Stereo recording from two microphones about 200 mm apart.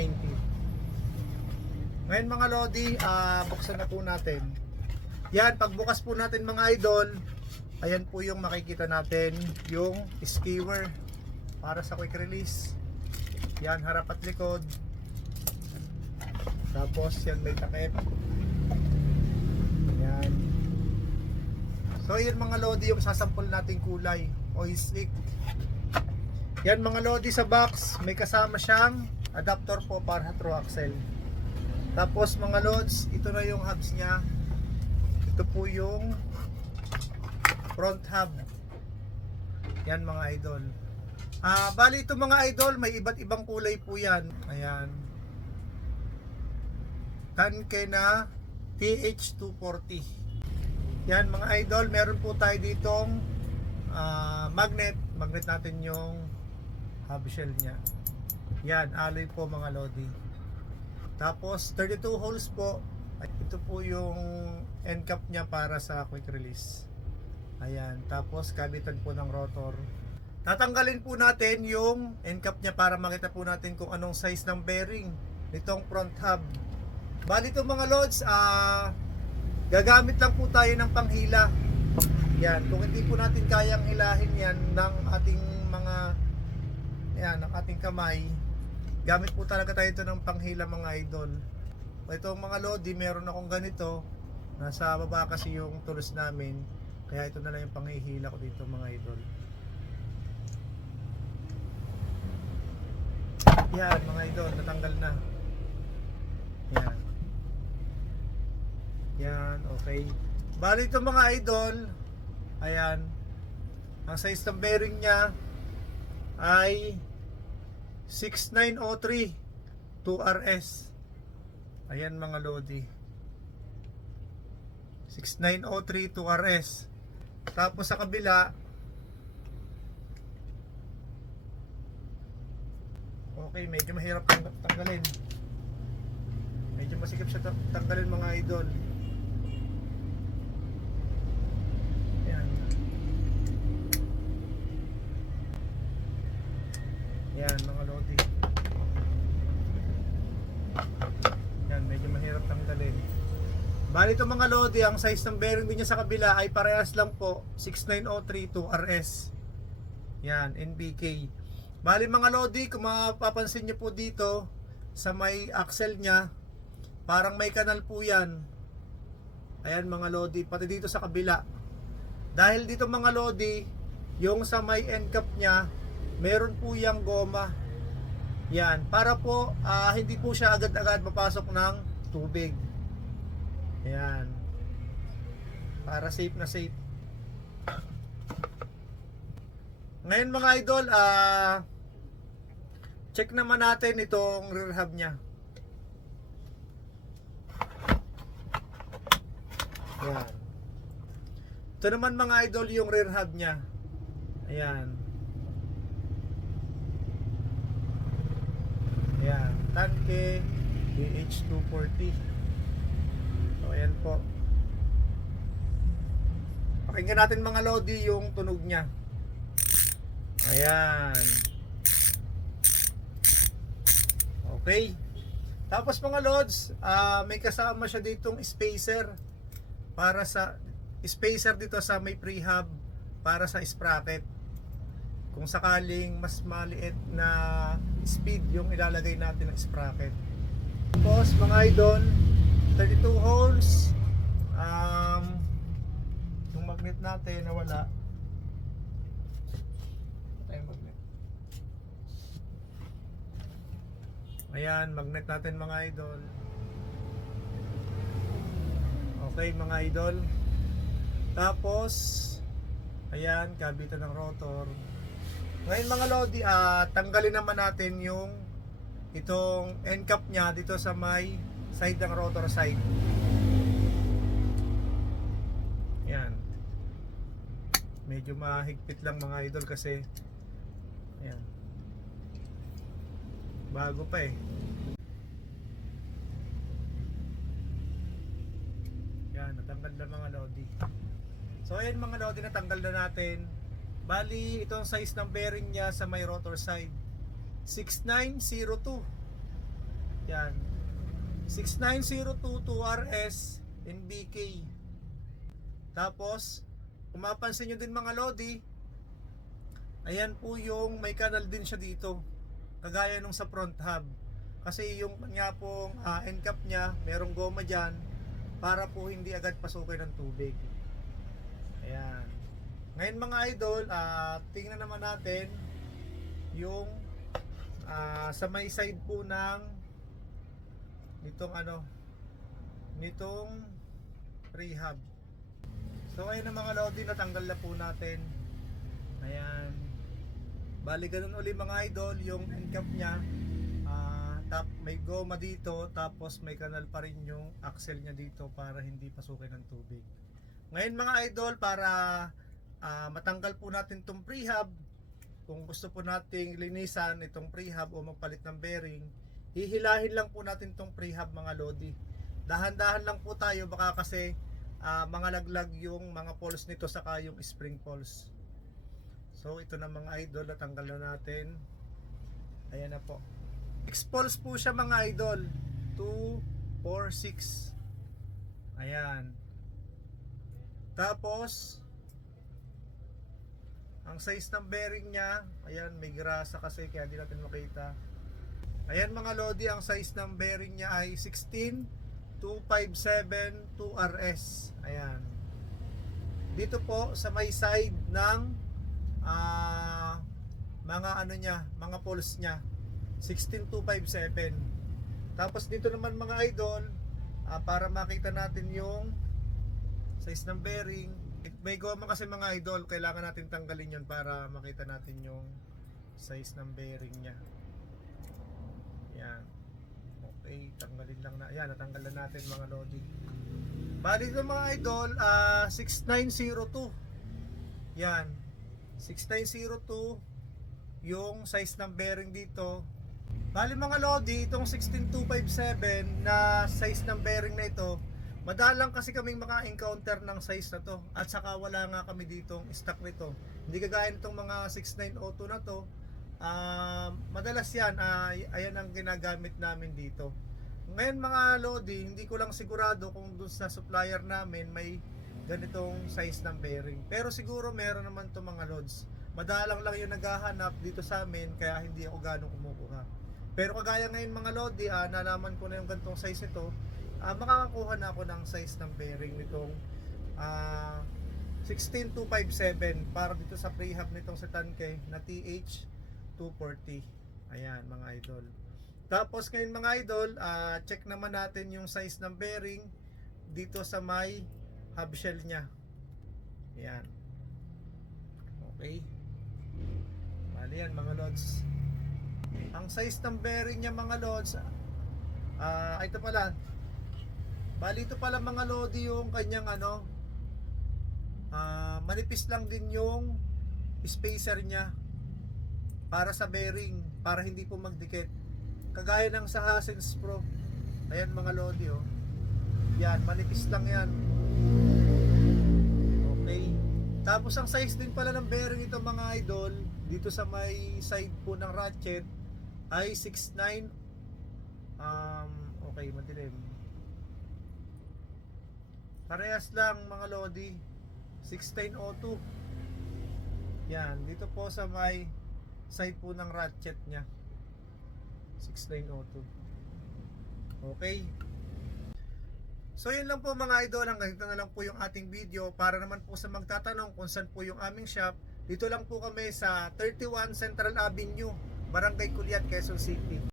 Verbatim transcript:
Ngayon mga Lodi, uh, buksan na po natin. Yan, pagbukas po natin mga idol, ayan po yung makikita natin, yung skewer para sa quick release. Yan, harap at likod. Tapos yan may takip. Yan. So yan mga Lodi, yung sasampol nating kulay, oil slick. Yan mga Lodi, sa box may kasama siyang adapter po para sa through axle. Tapos mga Lods, ito na yung hubs nya. Ito po yung front hub. Yan mga idol. Ah, bali ito mga idol, may iba't ibang kulay po yan. Ayan. Tanke na T H two forty. Yan mga idol, meron po tayo ditong uh, magnet. Magnet natin yung hub shell nya. Yan, alloy po mga Lodi. Tapos thirty-two holes po. Ito po yung end cap nya para sa quick release. Ayan, tapos kabitan po ng rotor. Tatanggalin po natin yung end cap nya para makita po natin kung anong size ng bearing nitong front hub. Bali ito mga Lods, ah, gagamit lang po tayo ng panghila. Yan, kung hindi po natin kayang hilahin yan ng ating mga yan, ng ating kamay, gamit po talaga tayo ito ng panghila mga idol. Ito mga Lodi, meron akong ganito. Nasa baba kasi yung tools namin. Kaya ito na lang yung panghihila ko dito mga idol. Yan mga idol, natanggal na. Yan. Yan, okay. Bali ito mga idol, ayan, ang size ng bearing nya ay six nine oh three two R S. Ayan mga Lodi, six nine oh three two R S. Tapos sa kabila, okay, medyo mahirap tang- tanggalin. Medyo masikip siya tanggalin mga idol. Yan. Yan mga Lodi. Yan, medyo mahirap tanggalin. Bali ito mga Lodi, ang size ng bearing din niya sa kabila ay parehas lang po, six nine oh three two R S. Yan, N B K. Bali mga Lodi, kung mapapansin niyo po dito sa may axle niya, parang may kanal po yan. Ayan mga Lodi, pati dito sa kabila. Dahil dito mga Lodi, yung sa may end cap niya, meron po yung goma. Yan, para po uh, hindi po siya agad-agad mapasok ng tubig. Ayan, para safe na safe. Ngayon mga idol, uh, check naman natin itong rear hub nya. Ayan. Ito naman mga idol yung rear hub nya. Ayan. Ayan, Tanke T H two forty. So ayan po. Pakinggan natin mga Lodi yung tunog nya. Ayan. Okay. Tapos mga Lods, uh, may kasama siya ditong spacer para sa spacer dito sa may pre-hub para sa sprocket. Kung sakaling mas maliit na speed yung ilalagay natin ng sprocket. Tapos mga idol, thirty-two holes. Um, yung magnet natin nawala. Magnet. Ayan, magnet natin mga idol. Okay mga idol. Tapos ayan, kabitan ng rotor. Ngayon mga Lodi, uh, tanggalin naman natin yung itong end cap nya dito sa may side ng rotor side. Ayan. Medyo mahigpit lang mga idol kasi ayan, bago pa eh. Yan, natanggal na mga lodi. So ayan mga lodi, natanggal na natin. Bali, itong size ng bearing niya sa may rotor side, six nine zero two. Yan, six nine zero two two R S N B K. Tapos, kung mapansin nyo din mga lodi, ayan po yung may canal din siya dito, kagaya nung sa front hub. Kasi yung kanya pong uh, end cap nya, merong goma dyan para po hindi agad pasukin ng tubig. Ayan. Ngayon mga idol, uh, tingnan naman natin yung uh, sa may side po ng nitong ano, nitong rehab. So ayun na mga lodi, natanggal na po natin. Ayan. Bali ganun uli mga idol, yung end cap nya, uh, tap, may goma dito, tapos may kanal pa rin yung axle nya dito para hindi pasukin ng tubig. Ngayon mga idol, para uh, matanggal po natin itong prehab, kung gusto po nating linisan itong prehab o magpalit ng bearing, hihilahin lang po natin itong prehab mga lodi. Dahan-dahan lang po tayo, baka kasi Uh, mga laglag yung mga poles nito saka yung spring poles. So ito na mga idol, natanggal na natin. Ayan na po. six poles po siya mga idol, two, four, six. Ayan. Tapos ang size ng bearing nya, ayan, may grasa kasi kaya hindi natin makita. Ayan mga lodi, ang size ng bearing nya ay sixteen two fifty-seven two R S. Ayan. Dito po sa may side ng uh, mga ano nya, mga poles nya, sixteen two fifty-seven. Tapos dito naman mga idol, uh, para makita natin yung size ng bearing, may goma kasi mga idol, kailangan natin tanggalin yun para makita natin yung size ng bearing nya. Ayan. Okay, tanggalin lang na. Ayan, natanggal na natin mga lodi. Bali dito mga idol, uh, six nine zero two. Yan, six nine zero two yung size ng bearing dito. Bali mga lodi, itong sixteen two fifty-seven na size ng bearing na ito, madalang kasi kaming maka-encounter ng size na to. At saka wala nga kami ditong stock nito. Hindi kagaya nitong mga six nine zero two na to. Uh, madalas yan, uh, ayan ang ginagamit namin dito. Ngayon mga lodi, hindi ko lang sigurado kung doon sa supplier namin may ganitong size ng bearing. Pero siguro meron naman to mga lods. Madalang lang yung naghahanap dito sa amin, kaya hindi ako ganong kumukuha. Pero kagaya ngayon mga lodi, uh, nalaman ko na yung ganitong size ito, uh, makakakuha na ako ng size ng bearing nitong uh, sixteen two fifty-seven para dito sa prehab nitong sa Tankei na T H two forty. Ayan mga idol. Tapos ngayon mga idol, uh, check naman natin yung size ng bearing dito sa may hub shell nya. Ayan. Okay. Bali yan mga lods. Ang size ng bearing nya mga lods, uh, ito pala. Bali ito pala mga lodi yung kanyang ano, uh, manipis lang din yung spacer nya para sa bearing, para hindi po magdikit. Kagaya ng sa Hassens Pro. Ayan mga lodi oh. Yan, manipis lang yan. Okay. Tapos ang size din pala ng bearing ito mga idol, dito sa may side po ng ratchet ay six nine. Um, okay, madilim. Parehas lang mga lodi, six nine zero two. Yan, dito po sa may side po ng ratchet nya, six nine zero two. Okay. So yun lang po mga idol, hanggang dito na lang po yung ating video. Para naman po sa magtatanong kung saan po yung aming shop, dito lang po kami sa thirty-one Central Avenue, Barangay Culiat, Quezon City.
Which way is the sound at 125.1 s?
20° left (ahead or behind).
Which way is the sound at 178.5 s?
25° left (ahead or behind).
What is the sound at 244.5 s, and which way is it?
Vehicle, 20° left (ahead or behind).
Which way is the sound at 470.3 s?
20° left (ahead or behind).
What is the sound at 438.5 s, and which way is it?
Speech, 20° left (ahead or behind).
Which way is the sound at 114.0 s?
20° left (ahead or behind).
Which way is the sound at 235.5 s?
20° left (ahead or behind).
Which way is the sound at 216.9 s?
25° left (ahead or behind).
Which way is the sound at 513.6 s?
20° left (ahead or behind).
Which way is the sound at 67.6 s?
20° left (ahead or behind).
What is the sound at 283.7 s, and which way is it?
Speech, 20° left (ahead or behind).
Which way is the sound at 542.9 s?
15° left (ahead or behind).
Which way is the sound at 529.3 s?
20° left (ahead or behind).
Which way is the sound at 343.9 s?
20° left (ahead or behind).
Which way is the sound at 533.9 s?
20° left (ahead or behind).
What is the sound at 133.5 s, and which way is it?
Speech, 20° left (ahead or behind).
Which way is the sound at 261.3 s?
20° left (ahead or behind).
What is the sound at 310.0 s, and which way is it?
Speech, 25° left (ahead or behind).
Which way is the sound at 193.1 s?
25° left (ahead or behind).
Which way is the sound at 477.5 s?
20° left (ahead or behind).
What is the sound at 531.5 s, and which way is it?
Speech, 20° left (ahead or behind).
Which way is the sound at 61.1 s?
20° left (ahead or behind).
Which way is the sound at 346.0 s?
20° left (ahead or behind).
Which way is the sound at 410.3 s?
20° left (ahead or behind).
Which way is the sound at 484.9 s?
20° left (ahead or behind).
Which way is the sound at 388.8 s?
20° left (ahead or behind).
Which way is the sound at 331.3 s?
20° left (ahead or behind).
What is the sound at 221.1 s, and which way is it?
Ratchet, 15° left (ahead or behind).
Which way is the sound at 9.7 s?
20° left (ahead or behind).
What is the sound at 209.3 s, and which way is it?
Vehicle, 20° left (ahead or behind).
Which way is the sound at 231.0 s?
20° left (ahead or behind).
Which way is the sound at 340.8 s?
25° left (ahead or behind).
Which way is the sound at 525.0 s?
25° left (ahead or behind).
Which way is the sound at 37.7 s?
20° left (ahead or behind).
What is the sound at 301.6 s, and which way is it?
Speech, 20° left (ahead or behind).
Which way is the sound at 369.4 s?
20° left (ahead or behind).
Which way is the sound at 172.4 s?
20° left (ahead or behind).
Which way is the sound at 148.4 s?
30° right (ahead or behind).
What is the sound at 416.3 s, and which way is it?
Music, 20° left (ahead or behind).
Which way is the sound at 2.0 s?
20° left (ahead or behind).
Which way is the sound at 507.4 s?
25° left (ahead or behind).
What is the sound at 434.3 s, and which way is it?
Music, 15° left (ahead or behind).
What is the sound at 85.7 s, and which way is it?
Music, 20° left (ahead or behind).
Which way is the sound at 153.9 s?
20° left (ahead or behind).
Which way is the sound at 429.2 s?
20° left (ahead or behind).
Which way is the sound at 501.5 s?
25° left (ahead or behind).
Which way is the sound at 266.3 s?
20° left (ahead or behind).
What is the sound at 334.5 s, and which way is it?
Speech, 20° left (ahead or behind).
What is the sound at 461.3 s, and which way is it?
Speech, 20° left (ahead or behind).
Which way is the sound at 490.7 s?
20° left (ahead or behind).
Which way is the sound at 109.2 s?
20° left (ahead or behind).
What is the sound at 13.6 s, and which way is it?
Speech, 15° left (ahead or behind).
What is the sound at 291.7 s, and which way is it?
Speech, 20° left (ahead or behind).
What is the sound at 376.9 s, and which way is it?
Speech, 25° left (ahead or behind).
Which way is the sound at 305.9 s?
20° left (ahead or behind).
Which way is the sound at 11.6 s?
20° left (ahead or behind).